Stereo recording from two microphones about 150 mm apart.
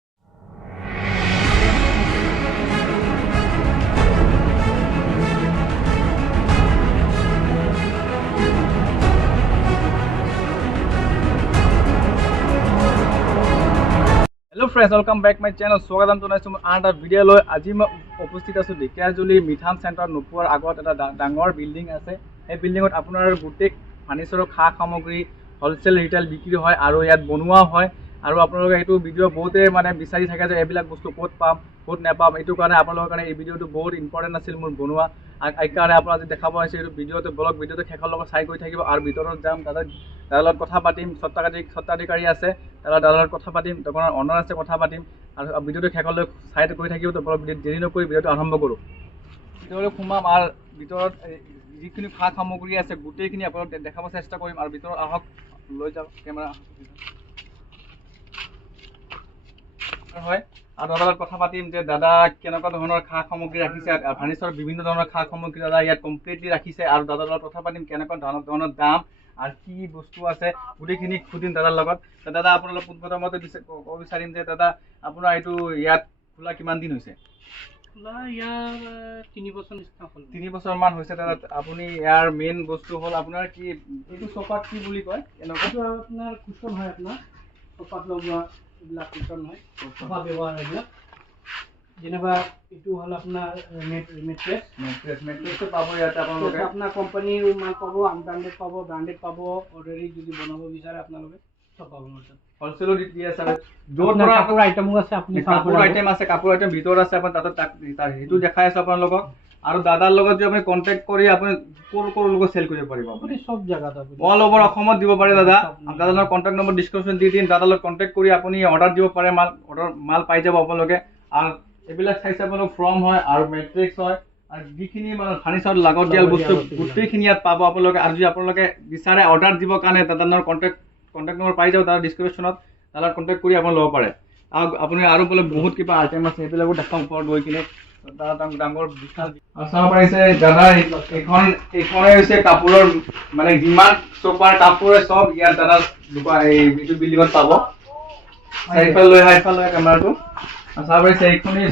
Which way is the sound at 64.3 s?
20° left (ahead or behind).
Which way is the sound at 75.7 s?
20° left (ahead or behind).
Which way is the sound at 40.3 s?
30° left (ahead or behind).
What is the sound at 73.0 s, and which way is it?
Speech, 15° left (ahead or behind).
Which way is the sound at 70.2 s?
5° left (ahead or behind).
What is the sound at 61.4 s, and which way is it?
A man's voice, 15° left (ahead or behind).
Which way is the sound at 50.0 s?
5° right (ahead or behind).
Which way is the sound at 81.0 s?
15° left (ahead or behind).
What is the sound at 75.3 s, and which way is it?
A man's voice, centre (ahead or behind).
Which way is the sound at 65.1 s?
20° left (ahead or behind).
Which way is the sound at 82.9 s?
5° left (ahead or behind).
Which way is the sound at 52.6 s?
40° left (ahead or behind).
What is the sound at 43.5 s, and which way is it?
A man's voice, 35° left (ahead or behind).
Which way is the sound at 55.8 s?
5° left (ahead or behind).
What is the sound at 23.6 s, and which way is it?
A man's voice, 35° left (ahead or behind).